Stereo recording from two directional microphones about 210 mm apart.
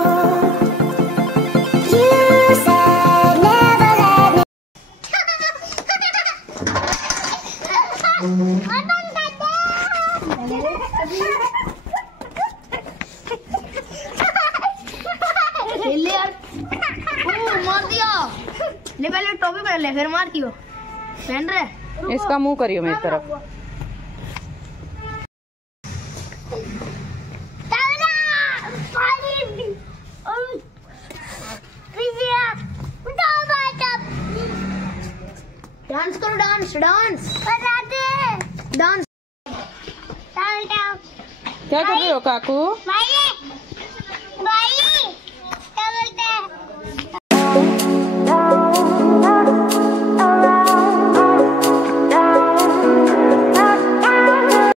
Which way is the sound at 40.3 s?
5° right (ahead or behind).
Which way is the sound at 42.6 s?
5° right (ahead or behind).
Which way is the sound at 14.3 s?
10° left (ahead or behind).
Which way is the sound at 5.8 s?
45° left (ahead or behind).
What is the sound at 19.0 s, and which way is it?
A woman's voice, 10° right (ahead or behind).